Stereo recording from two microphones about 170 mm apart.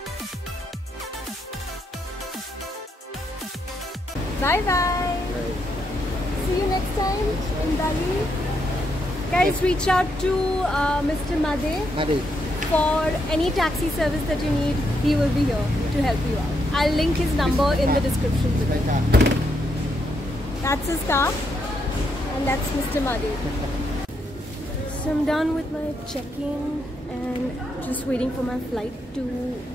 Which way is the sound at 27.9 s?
10° left (ahead or behind).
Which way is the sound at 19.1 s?
90° right.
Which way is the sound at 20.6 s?
15° left (ahead or behind).